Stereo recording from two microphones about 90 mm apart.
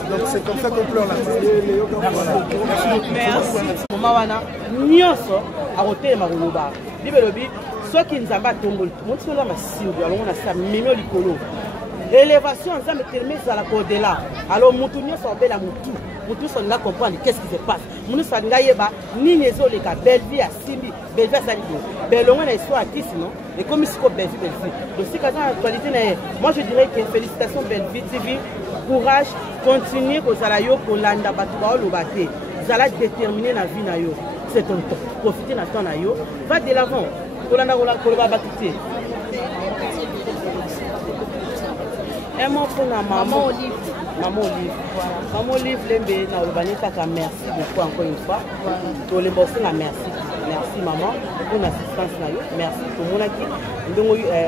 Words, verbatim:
Donc c'est comme ça qu'on pleure l'artiste. Merci. Maman wana nyonso akote makoloba. Libelobi soki nzamba tomboli. Monti sona masiu alongo na sa mimio likolo. Élévation nzambe teleme za la kodela. Alors mutu nyonso obela mutu. Mutu so nga comprendre qu'est-ce qui se passe. Mutu so nga yeba nini ezoleka belle vie asimbi, belle vie salido. Belongo na histoire artiste non et comme siko belle vie belle vie. Donc si kaza actualité na moi je dirais que félicitations belle vie T V. Courage, continuez aux alayo pour l'anda batouba ou l'obate. Vous allez déterminer la vie na yo. C'est ton temps. Profitez de ton ayo. Va de l'avant. Pour l'anda ou la koloba batouté. Un mot pour la maman Olive. Maman Olive. Voilà. Maman Olive, l'embe na olobani taka merci beaucoup encore une fois. Pour les bossins la merci. Merci maman pour l'assistance na yo. Merci pour mon aki.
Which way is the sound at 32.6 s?
25° left (ahead or behind).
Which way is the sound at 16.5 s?
30° left (ahead or behind).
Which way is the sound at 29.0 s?
20° left (ahead or behind).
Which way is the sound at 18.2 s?
25° left (ahead or behind).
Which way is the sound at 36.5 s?
20° left (ahead or behind).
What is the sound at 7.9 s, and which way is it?
Speech, 20° left (ahead or behind).